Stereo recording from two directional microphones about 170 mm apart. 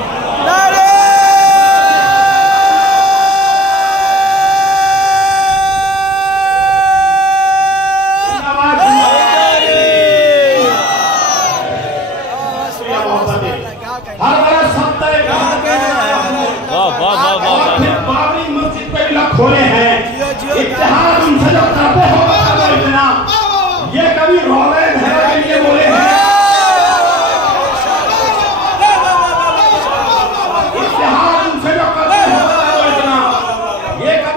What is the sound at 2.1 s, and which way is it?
Music, 5° right (ahead or behind).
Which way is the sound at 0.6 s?
15° right (ahead or behind).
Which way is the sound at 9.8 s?
25° left (ahead or behind).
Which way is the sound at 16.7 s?
30° left (ahead or behind).